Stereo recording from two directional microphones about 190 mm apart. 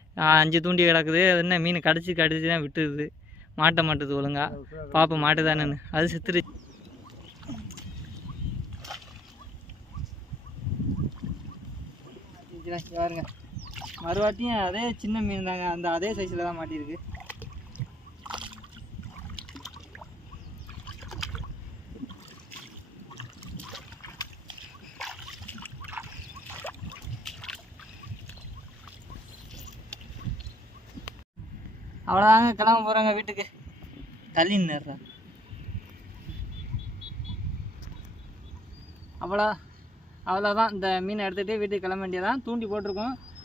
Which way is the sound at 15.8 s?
10° right (ahead or behind).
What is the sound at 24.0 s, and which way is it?
Boat, 15° left (ahead or behind).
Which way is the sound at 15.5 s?
30° right (ahead or behind).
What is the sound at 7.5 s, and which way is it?
Boat, 55° right (ahead or behind).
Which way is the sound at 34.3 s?
45° right (ahead or behind).